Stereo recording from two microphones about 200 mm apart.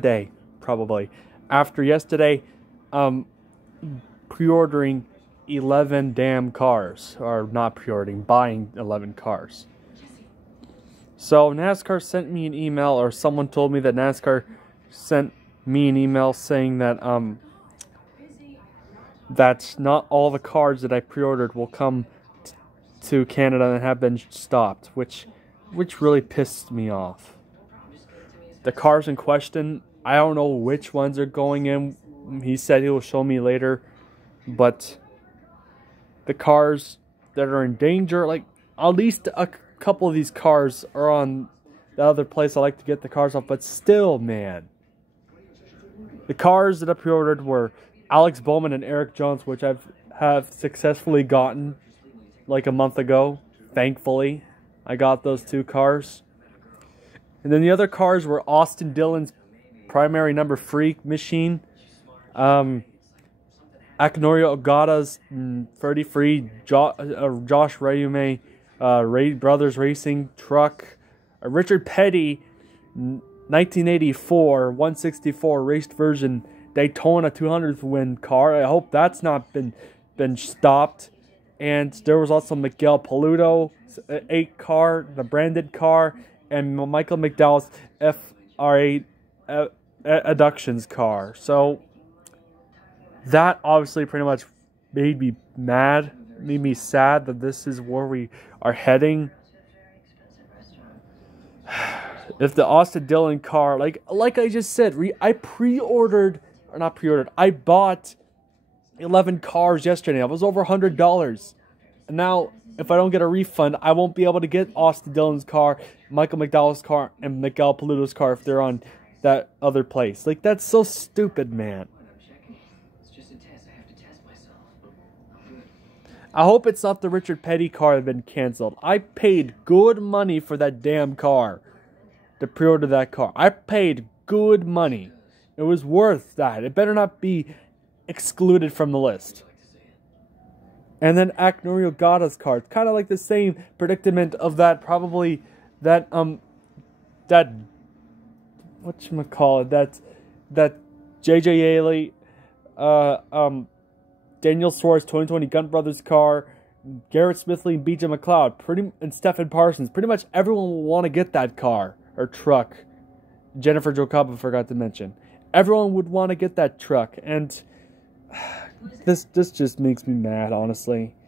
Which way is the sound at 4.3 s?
10° right (ahead or behind).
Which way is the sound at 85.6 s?
5° left (ahead or behind).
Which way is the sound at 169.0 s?
15° left (ahead or behind).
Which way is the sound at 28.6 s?
Centre (ahead or behind).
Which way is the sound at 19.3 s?
Centre (ahead or behind).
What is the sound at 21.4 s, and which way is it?
A man's voice, centre (ahead or behind).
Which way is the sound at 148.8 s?
10° left (ahead or behind).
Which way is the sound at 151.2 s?
5° left (ahead or behind).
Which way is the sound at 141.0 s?
10° left (ahead or behind).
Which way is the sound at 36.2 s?
Centre (ahead or behind).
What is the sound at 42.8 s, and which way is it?
Speech, 5° left (ahead or behind).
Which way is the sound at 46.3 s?
Centre (ahead or behind).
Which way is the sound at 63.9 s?
Centre (ahead or behind).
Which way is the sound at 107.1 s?
Centre (ahead or behind).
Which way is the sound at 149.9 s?
5° left (ahead or behind).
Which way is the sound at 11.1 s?
Centre (ahead or behind).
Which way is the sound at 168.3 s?
15° left (ahead or behind).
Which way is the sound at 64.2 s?
5° left (ahead or behind).